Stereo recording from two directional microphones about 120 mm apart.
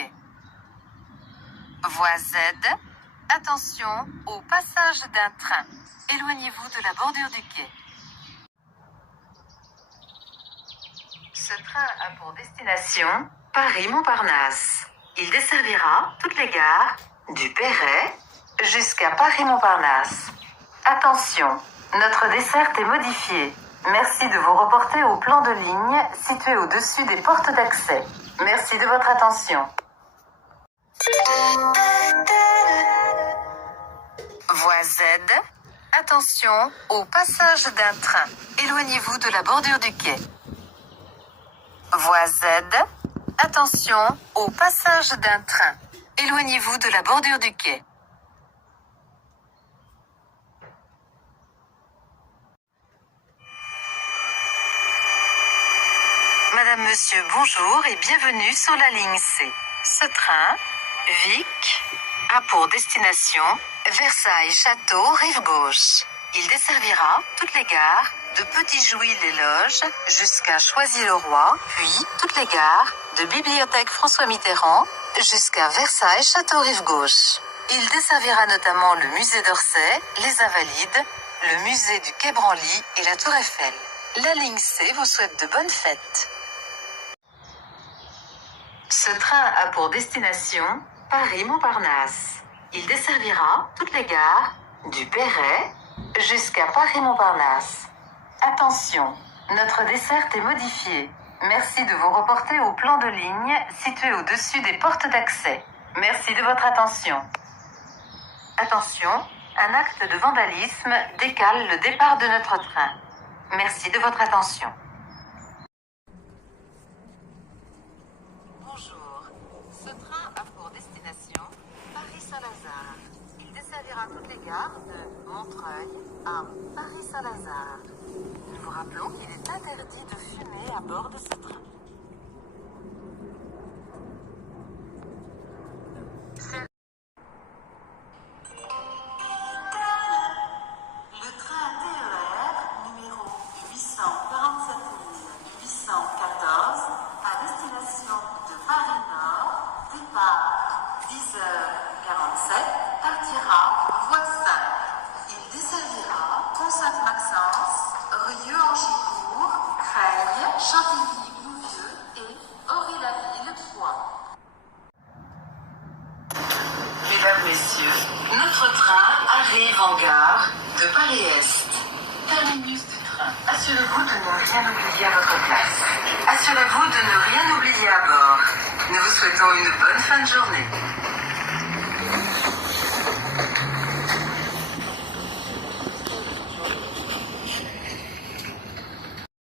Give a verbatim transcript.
Voie Z. Attention au passage d'un train. Éloignez-vous de la bordure du quai. Ce train a pour destination Paris-Montparnasse. Il desservira toutes les gares du Perret jusqu'à Paris-Montparnasse. Attention, notre desserte est modifiée. Merci de vous reporter au plan de ligne situé au-dessus des portes d'accès. Merci de votre attention. Voie Z. Attention au passage d'un train. Éloignez-vous de la bordure du quai. Voie Z. Attention au passage d'un train. Éloignez-vous de la bordure du quai. Madame, Monsieur, bonjour et bienvenue sur la ligne C. Ce train, Vic, a pour destination Versailles-Château, rive gauche. Il desservira toutes les gares de Petit-Jouy-les-Loges jusqu'à Choisy-le-Roi, puis toutes les gares de Bibliothèque François Mitterrand jusqu'à Versailles-Château, rive gauche. Il desservira notamment le musée d'Orsay, les Invalides, le musée du Quai Branly et la Tour Eiffel. La ligne C vous souhaite de bonnes fêtes. Ce train a pour destination Paris-Montparnasse. Il desservira toutes les gares du Perret jusqu'à Paris-Montparnasse. Attention, notre desserte est modifiée. Merci de vous reporter au plan de ligne situé au-dessus des portes d'accès. Merci de votre attention. Attention, un acte de vandalisme décale le départ de notre train. Merci de votre attention. Bonjour, ce train a pour destination Paris-Saint-Lazare. Il desservira toutes les gares de Montreuil à Paris-Saint-Lazare. Nous vous rappelons qu'il est interdit de fumer à bord de ce train. Le train T E R numéro huit cent quarante-sept huit cent quatorze à destination de Paris-Nord, départ dix heures quarante-sept, partira voie cinq. Il desservira Pont-Sainte-Maxence, rue Angicourt, Creil, Chantilly-Blouvieux et Aury-la-Ville-Foix. Mesdames, Messieurs, notre train arrive en gare de Paris-Est. Terminus du train. Assurez-vous de ne rien oublier à votre place. Assurez-vous de ne rien oublier à bord. Nous vous souhaitons une bonne fin de journée.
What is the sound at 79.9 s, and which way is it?
Speech, 25° right (ahead or behind).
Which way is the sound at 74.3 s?
25° right (ahead or behind).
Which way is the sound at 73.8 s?
15° left (ahead or behind).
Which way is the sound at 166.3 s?
30° right (ahead or behind).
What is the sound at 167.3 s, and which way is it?
Speech, 30° right (ahead or behind).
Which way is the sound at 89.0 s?
30° left (ahead or behind).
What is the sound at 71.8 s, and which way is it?
Speech, 25° right (ahead or behind).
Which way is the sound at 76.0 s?
Centre (ahead or behind).